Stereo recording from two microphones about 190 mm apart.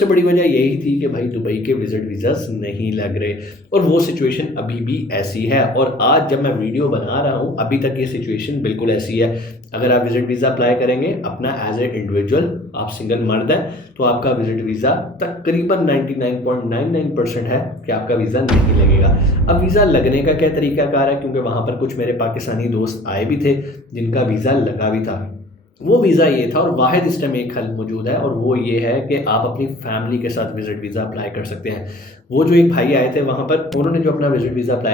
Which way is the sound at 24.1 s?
40° left (ahead or behind).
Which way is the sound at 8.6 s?
55° left (ahead or behind).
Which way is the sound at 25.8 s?
55° left (ahead or behind).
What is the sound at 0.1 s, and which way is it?
A man's voice, 50° left (ahead or behind).